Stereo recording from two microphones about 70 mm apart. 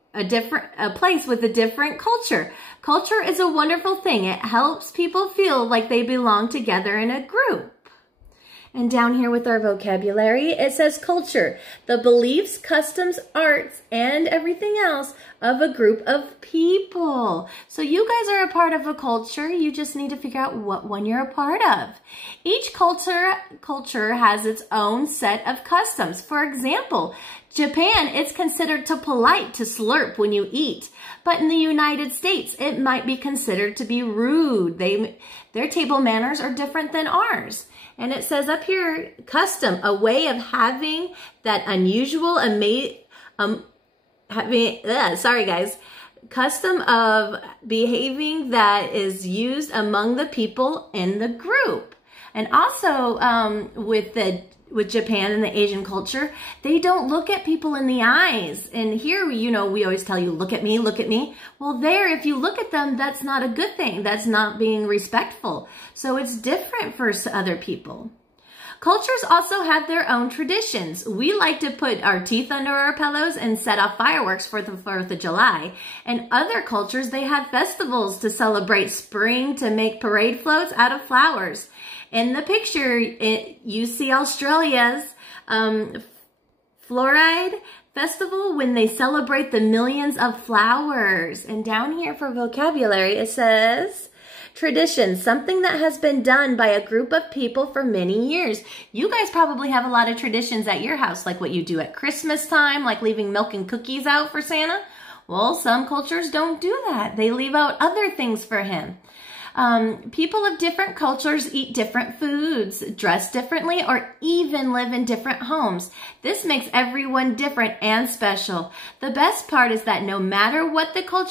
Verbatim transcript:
a different a place with a different culture. Culture is a wonderful thing. It helps people feel like they belong together in a group. And down here with our vocabulary, it says culture, the beliefs, customs, arts, and everything else of a group of people. So you guys are a part of a culture. You just need to figure out what one you're a part of. Each culture, culture has its own set of customs. For example, Japan, it's considered too polite to slurp when you eat. But in the United States, it might be considered to be rude. They, their table manners are different than ours. And it says up here, custom, a way of having that unusual, ama um, having, uh, sorry guys, custom of behaving that is used among the people in the group. And also um, with the with Japan and the Asian culture, they don't look at people in the eyes. And here, you know, we always tell you, look at me, look at me. Well, there, if you look at them, that's not a good thing. That's not being respectful. So it's different for other people. Cultures also have their own traditions. We like to put our teeth under our pillows and set off fireworks for the fourth of July. And other cultures, they have festivals to celebrate spring, to make parade floats out of flowers. In the picture, it, you see Australia's um, Floride Festival when they celebrate the millions of flowers. And down here for vocabulary, it says tradition, something that has been done by a group of people for many years. You guys probably have a lot of traditions at your house, like what you do at Christmas time, like leaving milk and cookies out for Santa. Well, some cultures don't do that. They leave out other things for him. Um, people of different cultures eat different foods, dress differently, or even live in different homes. This makes everyone different and special. The best part is that no matter what the culture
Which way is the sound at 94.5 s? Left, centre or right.
Centre.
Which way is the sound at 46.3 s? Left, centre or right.
Centre.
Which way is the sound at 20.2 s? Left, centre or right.
Centre.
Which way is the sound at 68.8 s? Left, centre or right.
Centre.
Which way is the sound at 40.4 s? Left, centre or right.
Centre.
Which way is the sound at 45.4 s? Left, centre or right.
Left.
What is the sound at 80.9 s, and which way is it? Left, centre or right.
A woman's voice, left.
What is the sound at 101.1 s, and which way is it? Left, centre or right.
A woman's voice, centre.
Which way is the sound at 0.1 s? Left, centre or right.
Centre.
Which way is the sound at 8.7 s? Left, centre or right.
Left.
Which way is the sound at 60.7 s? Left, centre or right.
Left.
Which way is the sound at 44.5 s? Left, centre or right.
Left.